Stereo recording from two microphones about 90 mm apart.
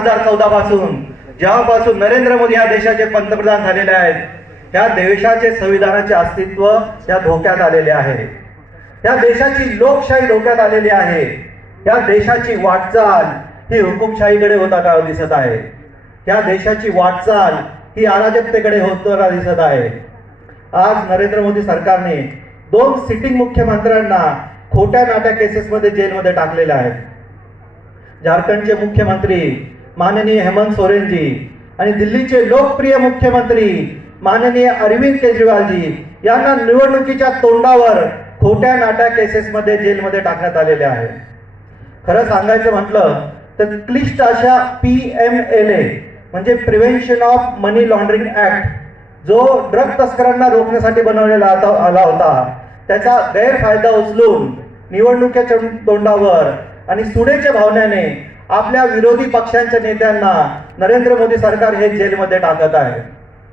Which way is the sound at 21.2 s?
15° left (ahead or behind).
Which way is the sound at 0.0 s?
15° left (ahead or behind).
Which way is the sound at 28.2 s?
10° left (ahead or behind).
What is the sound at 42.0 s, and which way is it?
A man's voice, 15° left (ahead or behind).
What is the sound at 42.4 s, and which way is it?
A man's voice, 15° left (ahead or behind).